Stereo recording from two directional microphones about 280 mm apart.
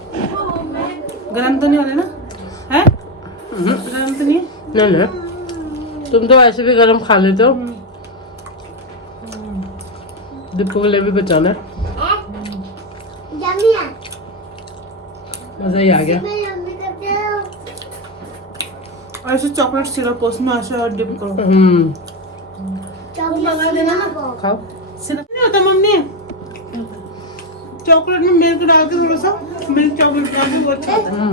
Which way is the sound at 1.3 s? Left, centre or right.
Centre.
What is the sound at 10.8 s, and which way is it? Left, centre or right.
A man's voice, centre.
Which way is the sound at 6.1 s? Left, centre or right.
Centre.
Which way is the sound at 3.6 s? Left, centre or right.
Centre.